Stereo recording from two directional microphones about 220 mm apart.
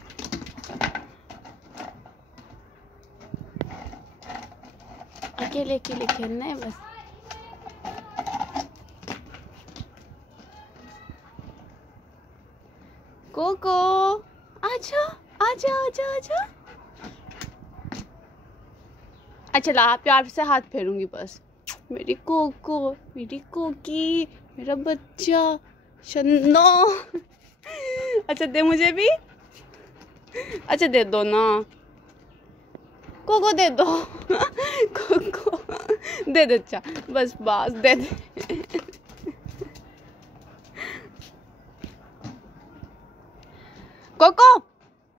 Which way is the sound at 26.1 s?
40° left (ahead or behind).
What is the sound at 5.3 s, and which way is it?
A child's voice, 5° left (ahead or behind).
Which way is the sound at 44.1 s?
Centre (ahead or behind).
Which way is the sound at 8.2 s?
5° right (ahead or behind).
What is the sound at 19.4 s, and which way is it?
A woman's voice, 5° left (ahead or behind).